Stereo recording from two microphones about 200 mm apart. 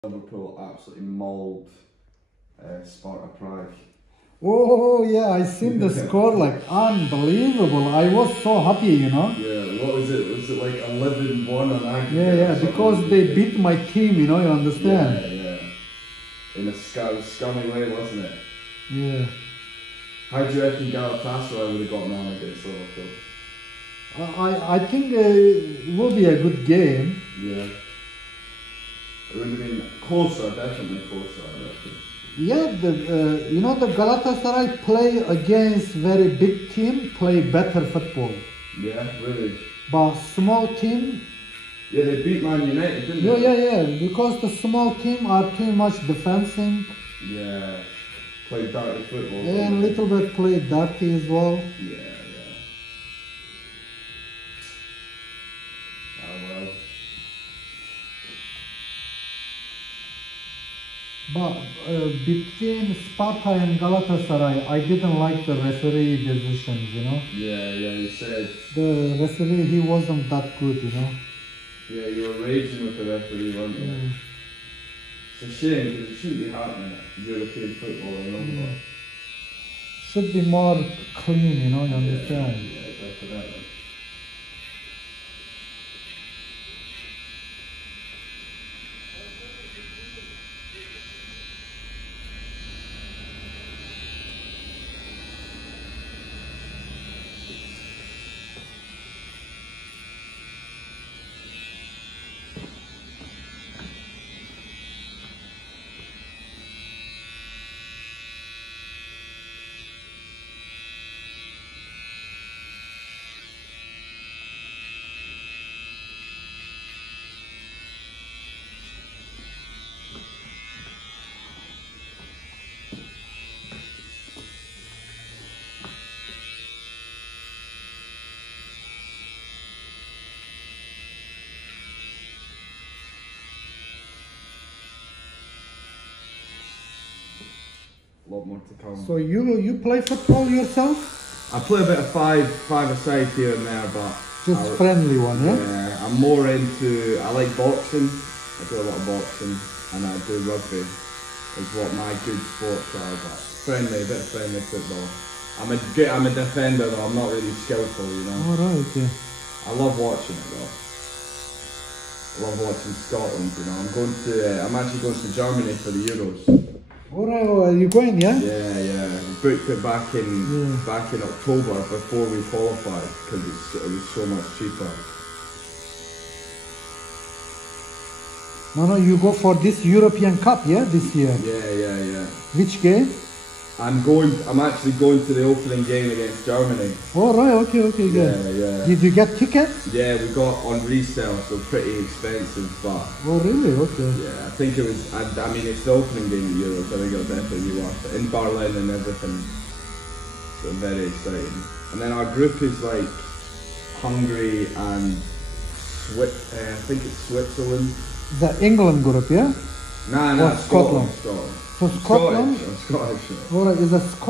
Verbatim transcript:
Liverpool absolutely mauled uh, Sparta Prague. Oh yeah, I seen the score, like unbelievable. I was so happy, you know. Yeah, what was it? Was it like eleven one on aggregate? Yeah, yeah, because they beat my team, you know, you understand? Yeah, yeah. In a sc scummy way, wasn't it? Yeah. How do you reckon Galatasaray would have gotten on against Liverpool? I, I think uh, it will be a good game. Yeah. It would have been closer, definitely closer, I reckon. Yeah, the, uh, you know, the Galatasaray play against very big team, play better football. Yeah, really. But small team... Yeah, they beat Man United, didn't yeah, they? Yeah, yeah, yeah, because the small team are too much defending. Yeah, play dirty football. And a little bit play dirty as well. Yeah, yeah. Oh well. But uh, between Sparta and Galatasaray, I didn't like the referee decisions, you know? Yeah, yeah, you said... The referee, he wasn't that good, you know? Yeah, you were raging with the referee, weren't you? Yeah. It's a shame, because it shouldn't be happening at European football, you know? Yeah. Should be more clean, you know, you understand? Yeah, yeah, definitely. A lot more to come. So you you play football yourself? I play a bit of five five a side here and there, but just I, friendly one, yeah. Yeah, I'm more into. I like boxing. I do a lot of boxing, and I do rugby. Is what my good sports are. But friendly, a bit of friendly football. I'm a good. I'm a defender, though. I'm not really skillful, you know. All right, yeah. I love watching it though. I love watching Scotland. You know, I'm going to. Uh, I'm actually going to Germany for the Euros. Alright, well, are you going, yeah? Yeah, yeah. We booked it back in yeah. back in October before we qualified because it was so much cheaper. No, no, you go for this European Cup, yeah, this year? Yeah, yeah, yeah. Which game? I'm going. I'm actually going to the opening game against Germany. Oh right, okay, okay, good. Yeah, yeah. Did you get tickets? Yeah, we got on resale, so pretty expensive, but. Oh really? Okay. Yeah, I think it was. I, I mean, it's the opening game of Euros. I think it'll definitely be worth it in Berlin and everything. So very exciting. And then our group is like Hungary and Swiss. Uh, I think it's Switzerland. The England group, yeah? Nah, nah, Scotland. Scotland. Scotland. So Scotland? Scottish. Scottish. Alright, is a Scotland.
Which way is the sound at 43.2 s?
25° left (ahead or behind).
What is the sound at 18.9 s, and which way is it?
Speech, 10° left (ahead or behind).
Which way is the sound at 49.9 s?
15° left (ahead or behind).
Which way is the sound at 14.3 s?
5° left (ahead or behind).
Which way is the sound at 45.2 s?
15° left (ahead or behind).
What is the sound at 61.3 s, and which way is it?
Speech, 5° left (ahead or behind).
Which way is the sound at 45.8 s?
Centre (ahead or behind).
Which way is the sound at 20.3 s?
Centre (ahead or behind).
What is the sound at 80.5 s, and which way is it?
Speech, 15° left (ahead or behind).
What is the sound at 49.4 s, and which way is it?
Speech, centre (ahead or behind).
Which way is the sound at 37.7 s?
10° left (ahead or behind).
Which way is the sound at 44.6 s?
Centre (ahead or behind).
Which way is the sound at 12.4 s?
10° left (ahead or behind).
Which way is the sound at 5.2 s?
Centre (ahead or behind).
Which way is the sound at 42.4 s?
Centre (ahead or behind).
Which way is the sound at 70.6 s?
15° left (ahead or behind).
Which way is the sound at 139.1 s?
50° left (ahead or behind).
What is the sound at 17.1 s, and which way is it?
Speech, 15° left (ahead or behind).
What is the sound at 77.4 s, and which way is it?
Speech, centre (ahead or behind).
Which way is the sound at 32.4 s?
Centre (ahead or behind).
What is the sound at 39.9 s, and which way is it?
A man's voice, centre (ahead or behind).